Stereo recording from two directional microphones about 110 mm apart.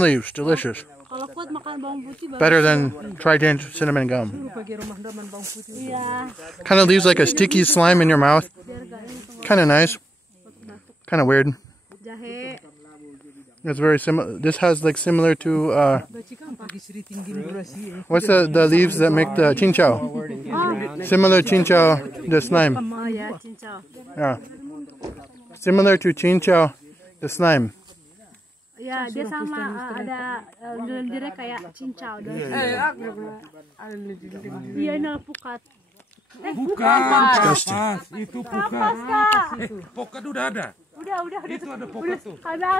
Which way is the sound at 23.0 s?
25° right (ahead or behind).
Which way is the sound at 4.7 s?
25° right (ahead or behind).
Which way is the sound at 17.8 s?
20° left (ahead or behind).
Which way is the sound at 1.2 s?
50° right (ahead or behind).